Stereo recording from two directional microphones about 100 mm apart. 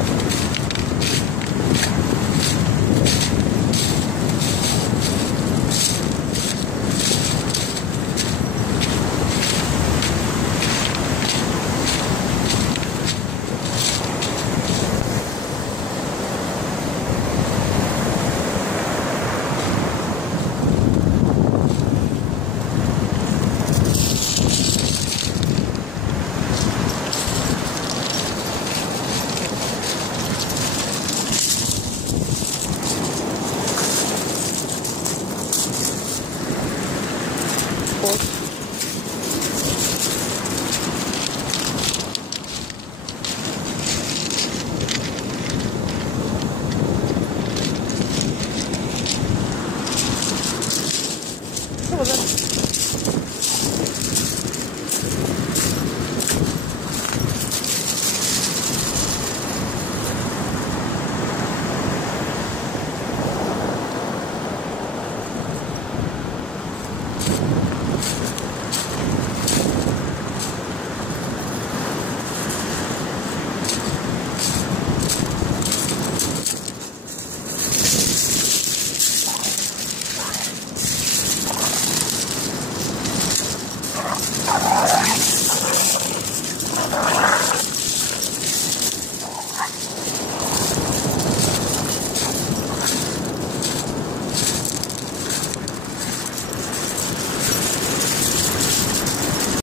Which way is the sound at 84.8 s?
Centre (ahead or behind).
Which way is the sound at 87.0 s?
35° left (ahead or behind).